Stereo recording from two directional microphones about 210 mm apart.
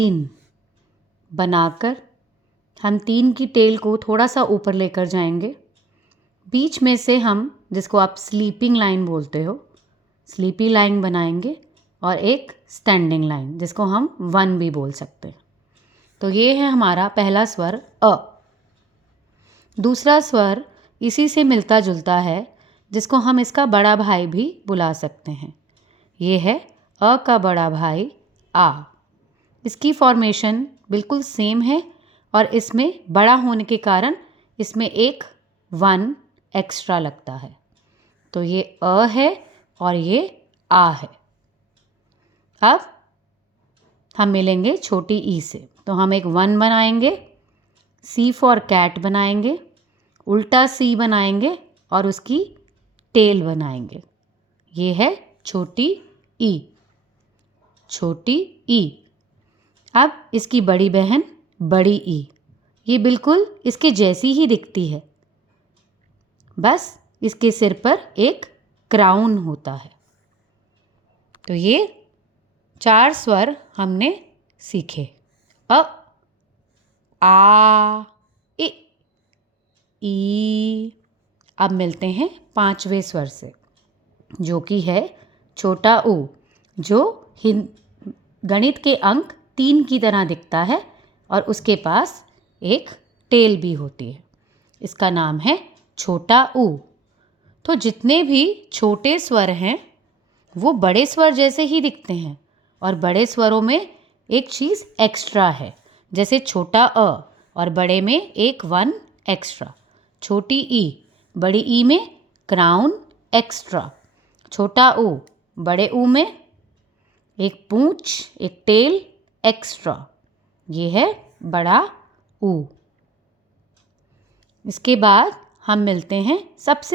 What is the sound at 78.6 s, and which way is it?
A woman's voice, 25° right (ahead or behind).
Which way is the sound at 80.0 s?
25° right (ahead or behind).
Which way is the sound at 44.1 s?
30° right (ahead or behind).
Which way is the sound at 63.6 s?
25° right (ahead or behind).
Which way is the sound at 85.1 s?
25° right (ahead or behind).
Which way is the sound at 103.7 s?
25° right (ahead or behind).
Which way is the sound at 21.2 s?
25° right (ahead or behind).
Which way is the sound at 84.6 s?
20° right (ahead or behind).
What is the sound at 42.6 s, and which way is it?
Speech, 25° right (ahead or behind).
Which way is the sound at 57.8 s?
20° right (ahead or behind).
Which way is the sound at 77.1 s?
30° right (ahead or behind).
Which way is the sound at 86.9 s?
20° right (ahead or behind).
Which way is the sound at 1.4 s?
25° right (ahead or behind).